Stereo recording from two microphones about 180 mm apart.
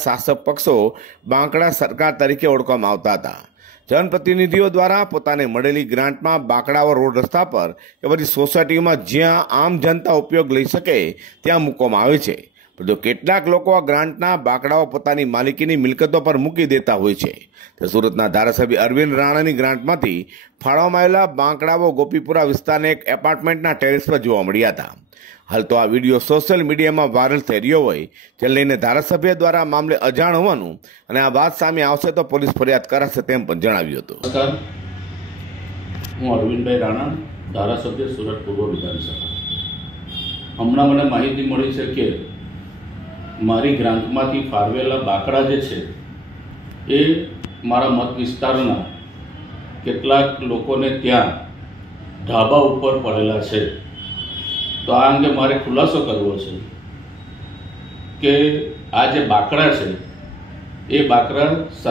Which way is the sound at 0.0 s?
45° right (ahead or behind).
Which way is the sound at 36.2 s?
Centre (ahead or behind).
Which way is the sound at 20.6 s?
45° right (ahead or behind).